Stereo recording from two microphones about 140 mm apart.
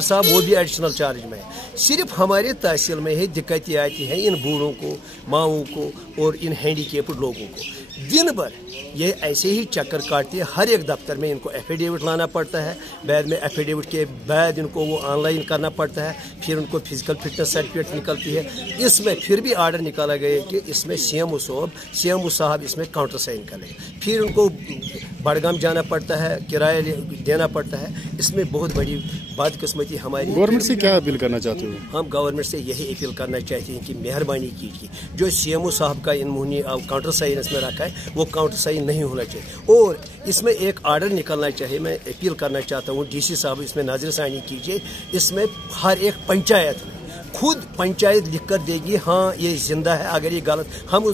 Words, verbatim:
साहब वो भी एडिशनल चार्ज में है। सिर्फ हमारे तहसील में है दिक्कत आती है इन बूढ़ों को, माओं को और इन हैंडीकेप्ड लोगों को। दिन भर ये ऐसे ही चक्कर काटती है। हर एक दफ्तर में इनको एफिडेविट लाना पड़ता है, बाद में एफिडेविट के बाद इनको वो ऑनलाइन करना पड़ता है, फिर उनको फिजिकल फिटनेस सर्टिफिकेट निकलती है। इसमें फिर भी आर्डर निकाला गया कि इसमें सीएमओ साहब सीएमओ साहब इसमें काउंटर साइन करें, फिर उनको बड़गाम जाना पड़ता है, किराया देना पड़ता है। इसमें बहुत बड़ी बदकिस्मती हमारी। गवर्नमेंट से क्या अपील करना चाहते हो? हम गवर्नमेंट से यही अपील करना चाहते हैं कि मेहरबानी कीजिए, जो सीएमओ साहब का इन्होंने काउंटर साइन इसमें रखा है वो काउंटर साइन नहीं होना चाहिए और इसमें एक आर्डर निकलना चाहिए। मैं अपील करना चाहता हूँ डीसी साहब इसमें नजरसानी कीजिए। इसमें हर एक पंचायत में खुद पंचायत लिख कर देगी हाँ ये जिंदा है, अगर ये गलत हम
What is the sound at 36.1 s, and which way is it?
A man's voice, 15° right (ahead or behind).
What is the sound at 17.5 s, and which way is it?
A man's voice, 20° right (ahead or behind).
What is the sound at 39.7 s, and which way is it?
Speech, 25° right (ahead or behind).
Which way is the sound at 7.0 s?
20° right (ahead or behind).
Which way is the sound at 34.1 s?
15° right (ahead or behind).